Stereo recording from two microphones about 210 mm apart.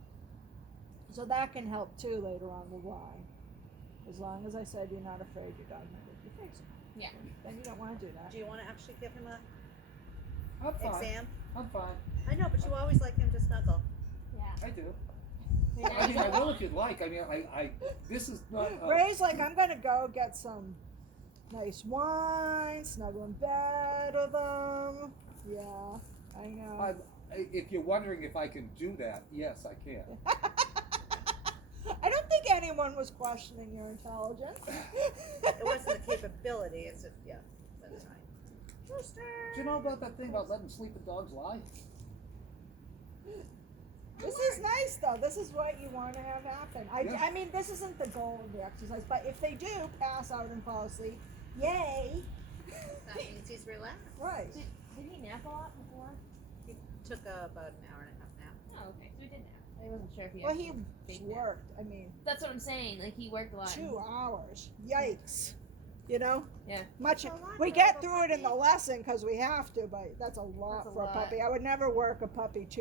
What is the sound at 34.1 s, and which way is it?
Speech, 25° right (ahead or behind).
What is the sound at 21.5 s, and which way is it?
Speech, 25° right (ahead or behind).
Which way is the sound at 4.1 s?
20° right (ahead or behind).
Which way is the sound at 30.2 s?
25° right (ahead or behind).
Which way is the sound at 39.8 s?
30° left (ahead or behind).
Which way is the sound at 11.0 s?
Centre (ahead or behind).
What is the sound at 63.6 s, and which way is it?
A woman's voice, 30° right (ahead or behind).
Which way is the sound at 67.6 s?
35° right (ahead or behind).